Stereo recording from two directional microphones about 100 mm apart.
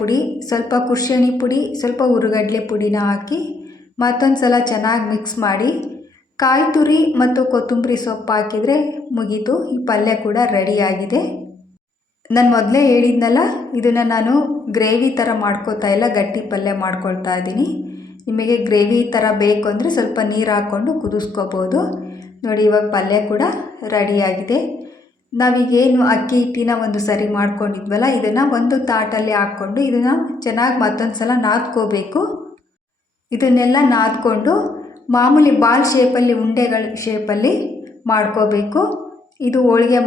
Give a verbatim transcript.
ಪುಡಿ, ಸ್ವಲ್ಪ ಕುಶಿಯಣಿ ಪುಡಿ, ಸ್ವಲ್ಪ ಹುರಿಗಡಲೆ ಪುಡಿನ ಹಾಕಿ ಮತ್ತೊಂದು ಸಲ ಚೆನ್ನಾಗಿ ಮಿಕ್ಸ್ ಮಾಡಿ ಕಾಯಿ ತುರಿ ಮತ್ತು ಕೊತ್ತಂಬರಿ ಸೊಪ್ಪು ಹಾಕಿದರೆ ಮುಗೀತು. ಈ ಪಲ್ಯ ಕೂಡ ರೆಡಿಯಾಗಿದೆ. ನಾನು ಮೊದಲೇ ಹೇಳಿದ್ನಲ್ಲ, ಇದನ್ನು ನಾನು ಗ್ರೇವಿ ಥರ ಮಾಡ್ಕೋತಾ ಇಲ್ಲ, ಗಟ್ಟಿ ಪಲ್ಯ ಮಾಡ್ಕೊಳ್ತಾ ಇದ್ದೀನಿ. ನಿಮಗೆ ಗ್ರೇವಿ ಥರ ಬೇಕು ಅಂದರೆ ಸ್ವಲ್ಪ ನೀರು ಹಾಕ್ಕೊಂಡು ಕುದಿಸ್ಕೋಬೋದು. ನೋಡಿ, ಇವಾಗ ಪಲ್ಯ ಕೂಡ ರೆಡಿಯಾಗಿದೆ. ನಾವೀಗೇನು ಅಕ್ಕಿ ಹಿಟ್ಟಿನ ಒಂದು ಸರಿ ಮಾಡ್ಕೊಂಡಿದ್ವಲ್ಲ, ಇದನ್ನು ಒಂದು ತಾಟಲ್ಲಿ ಹಾಕ್ಕೊಂಡು ಇದನ್ನು ಚೆನ್ನಾಗಿ ಮತ್ತೊಂದು ಸಲ ನಾದ್ಕೋಬೇಕು. ಇದನ್ನೆಲ್ಲ ನಾದ್ಕೊಂಡು ಮಾಮೂಲಿ ಬಾಲ್ ಶೇಪಲ್ಲಿ, ಉಂಡೆಗಳ ಶೇಪಲ್ಲಿ ಮಾಡ್ಕೋಬೇಕು. ಇದು ಹೋಳಿಗೆ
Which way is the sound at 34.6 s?
30° left (ahead or behind).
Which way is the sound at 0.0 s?
35° left (ahead or behind).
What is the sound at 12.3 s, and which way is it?
A woman's voice, 40° left (ahead or behind).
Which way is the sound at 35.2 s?
35° left (ahead or behind).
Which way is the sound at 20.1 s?
45° left (ahead or behind).